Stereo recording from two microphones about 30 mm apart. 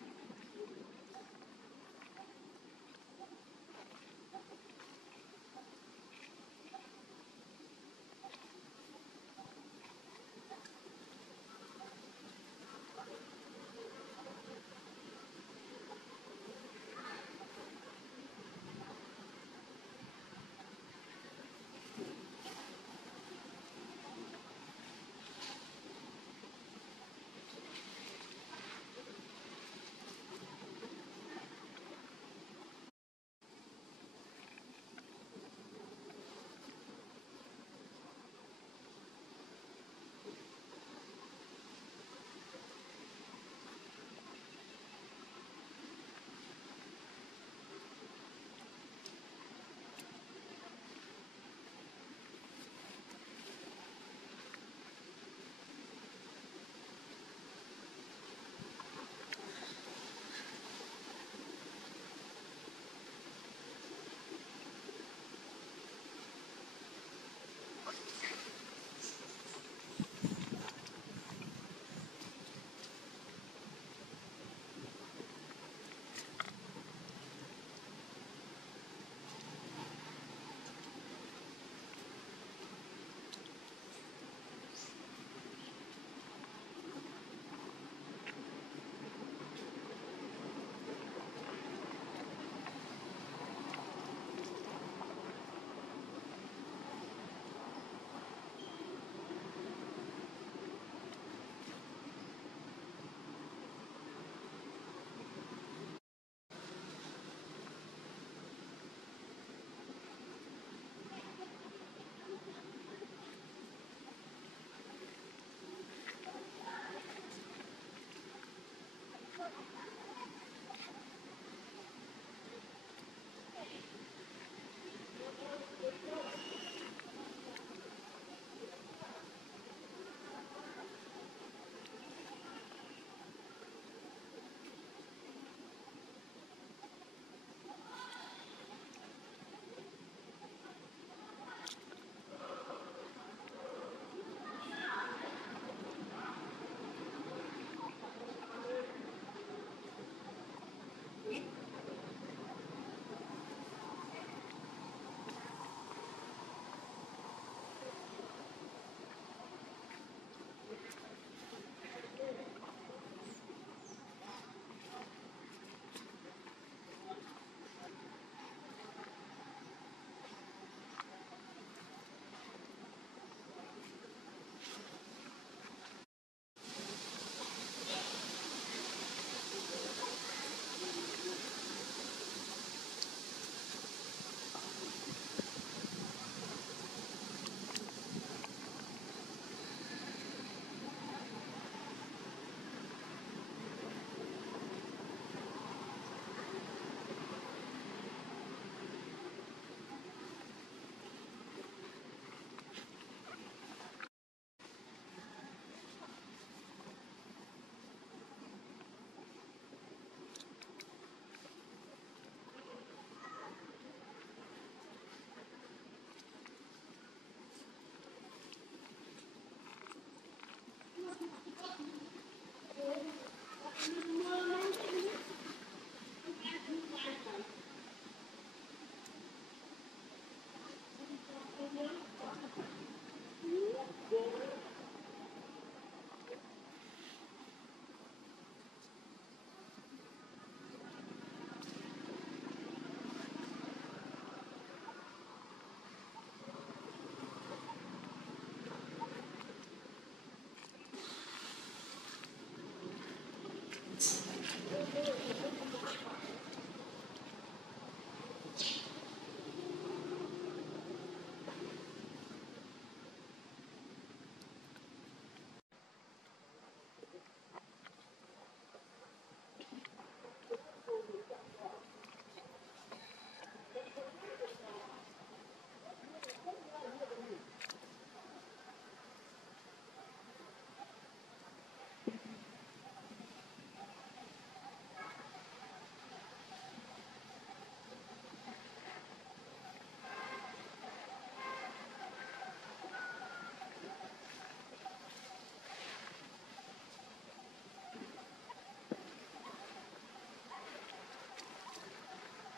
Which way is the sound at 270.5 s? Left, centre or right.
Centre.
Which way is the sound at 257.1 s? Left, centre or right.
Centre.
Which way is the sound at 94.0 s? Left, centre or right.
Left.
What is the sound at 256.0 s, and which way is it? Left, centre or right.
Vehicle, centre.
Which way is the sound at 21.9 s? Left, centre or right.
Centre.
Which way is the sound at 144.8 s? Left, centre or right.
Centre.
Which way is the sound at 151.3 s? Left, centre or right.
Centre.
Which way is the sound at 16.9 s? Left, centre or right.
Centre.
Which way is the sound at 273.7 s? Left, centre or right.
Centre.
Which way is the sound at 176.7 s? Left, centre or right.
Centre.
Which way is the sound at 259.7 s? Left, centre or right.
Centre.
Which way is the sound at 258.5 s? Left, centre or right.
Centre.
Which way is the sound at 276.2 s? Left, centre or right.
Left.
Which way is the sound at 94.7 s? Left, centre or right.
Left.